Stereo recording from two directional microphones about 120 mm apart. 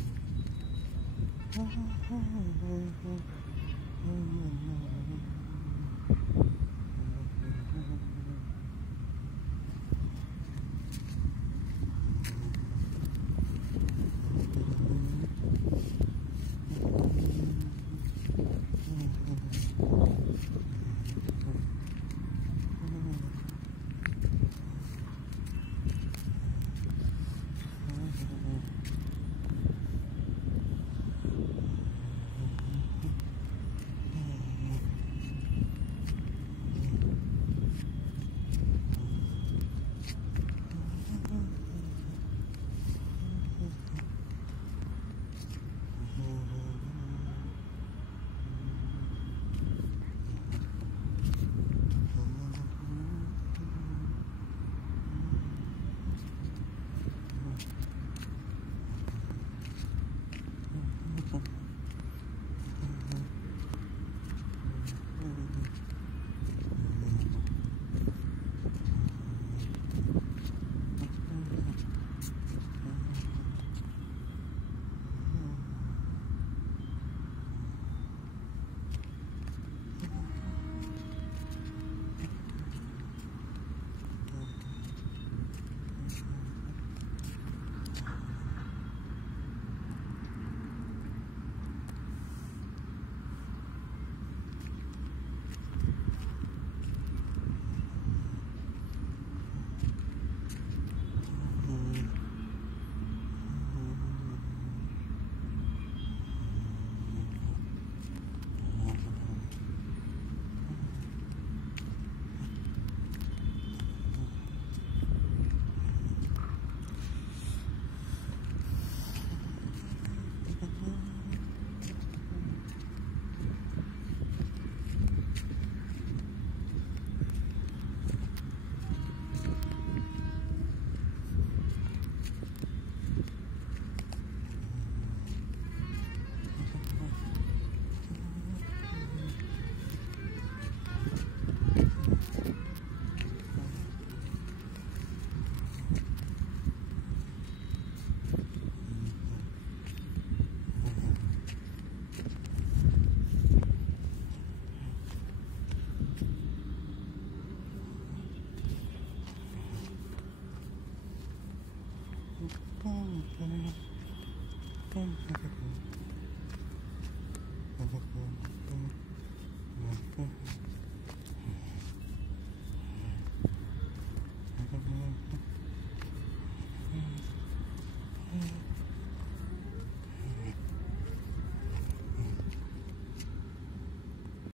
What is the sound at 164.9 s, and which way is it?
Speech, 45° right (ahead or behind).